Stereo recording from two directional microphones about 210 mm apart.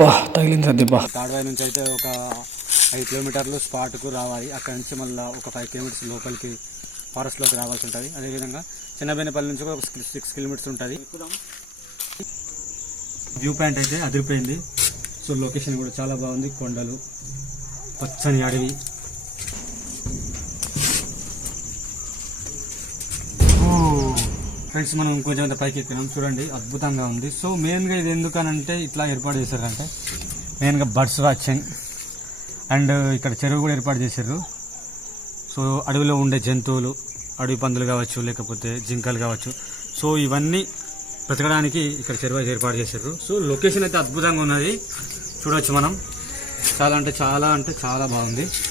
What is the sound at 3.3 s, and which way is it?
Speech, 10° right (ahead or behind).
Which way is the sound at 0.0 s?
10° right (ahead or behind).